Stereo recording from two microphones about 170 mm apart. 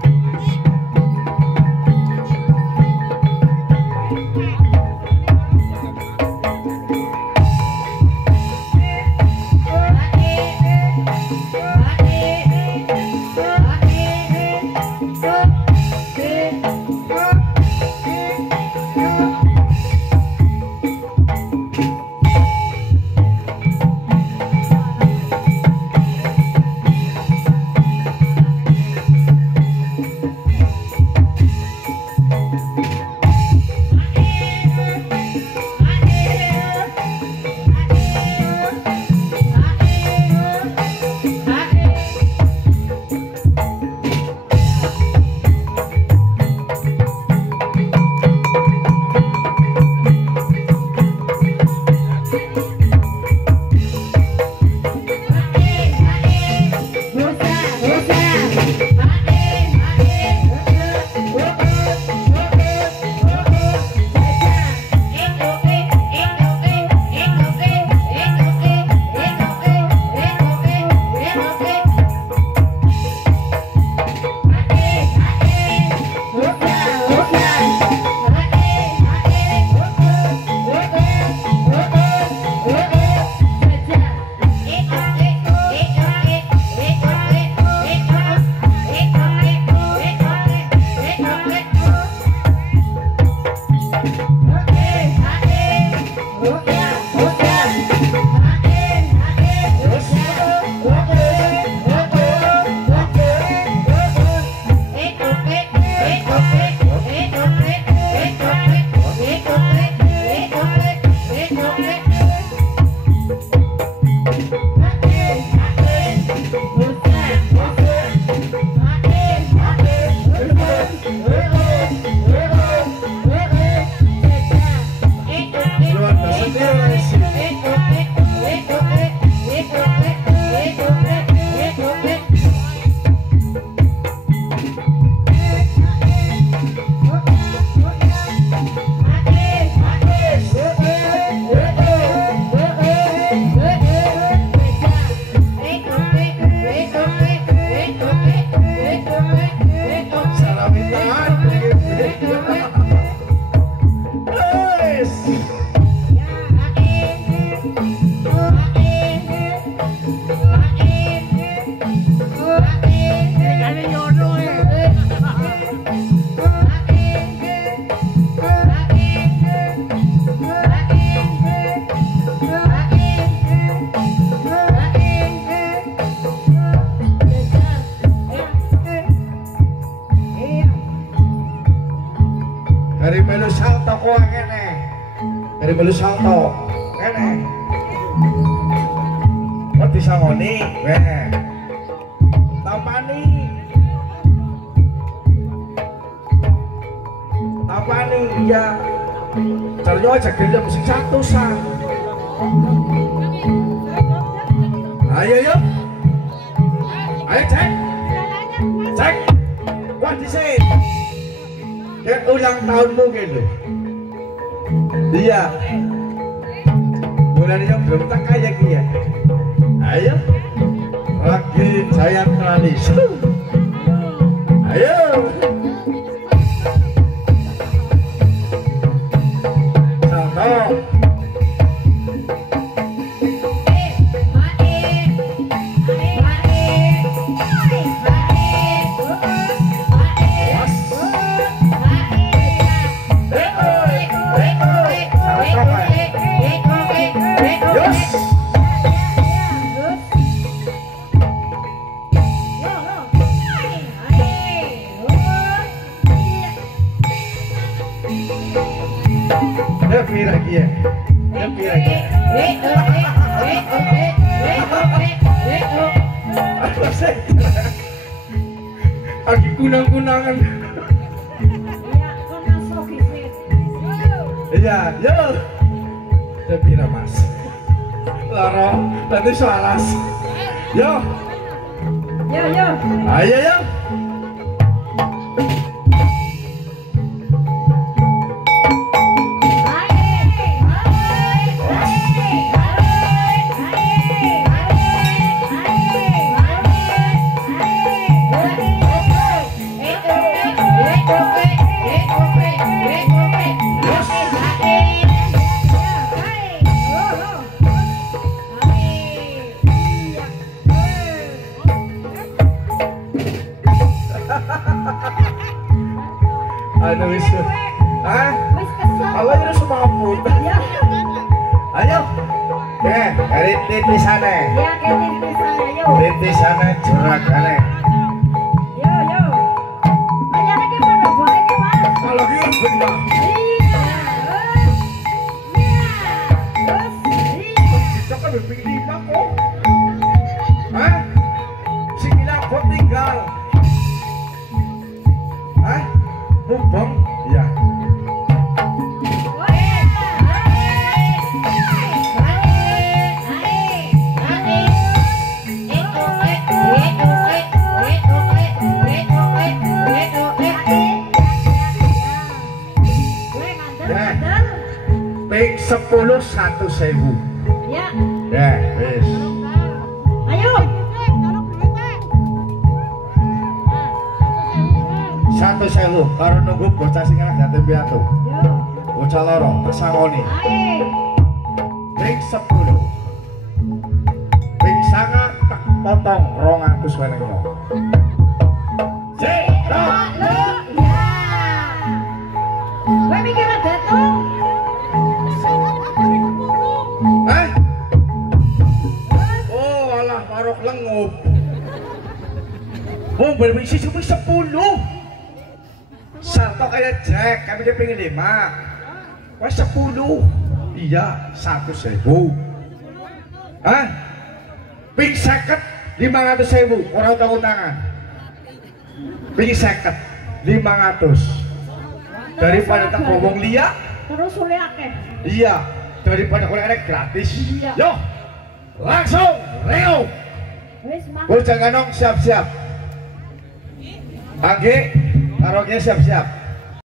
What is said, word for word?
Dari melu salto kuah kene. Dari melu salto kene. Kok bisa ngoni? Weh. Tampani. Tampani iya. Caranya aja gelem sing satu sah. Ayo yuk. Ayo cek. Cek. Wah disini. Kayak ulang tahunmu gitu. Iya. Mulai yang belum tak kayak dia. Ayo. Lagi saya kenali. Ayo. Satu. Lebih lagi ya, lebih lagi. Apa sih? Lagi kunang-kunangan. Iya, yo. Lebih lah mas. Laro, nanti soalas. Yo. Yo yo. Ayo yo. Aduh wis. Hah? Wis kesel. Allah itu semaput. Ayo. Oke, dari titisane. Ya, ke titisane ayo. Titisane jerakane. Yo yo. Ayo lagi mana boleh ki Mas? Kalau ki benar. Iya. Terus kita kan bikin lima kok. Hah? Sing kok tinggal. Hah? Mumpung, iya. Pik sepuluh satu sewu. Ya. Ya, wis. Ayo. Satu sewu, karo nunggu bocah sing anak jatuh piatu. Bocah loro, tersangoni. Pik sepuluh. Pik sangat tak potong rong atus wenengnya. Cek, tak, lo, ya. Gue mikir ada tuh. Hah? Oh, alah marok lengup. Oh, bermisi cuma sepuluh. Satu kayak Jack, kami dia pengen lima. Wah sepuluh. Iya, satu sewu. Hah? Ping seket lima ratus sewu. Orang tahu tangan. Ping seket lima ratus. Daripada tak ngomong liak. Terus oleh akeh. Iya. Daripada oleh akeh gratis. Iya. Yo, langsung Leo. Bocah ganong siap-siap. Pagi. Taruhnya siap-siap.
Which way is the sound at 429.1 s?
35° right (ahead or behind).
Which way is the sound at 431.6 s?
40° right (ahead or behind).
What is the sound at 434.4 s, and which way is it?
A man's voice, 50° right (ahead or behind).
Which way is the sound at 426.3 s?
55° right (ahead or behind).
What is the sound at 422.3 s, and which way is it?
A man's voice, 70° right (ahead or behind).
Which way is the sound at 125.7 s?
40° right (ahead or behind).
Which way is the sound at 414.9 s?
70° right (ahead or behind).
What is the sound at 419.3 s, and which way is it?
A man's voice, 70° right (ahead or behind).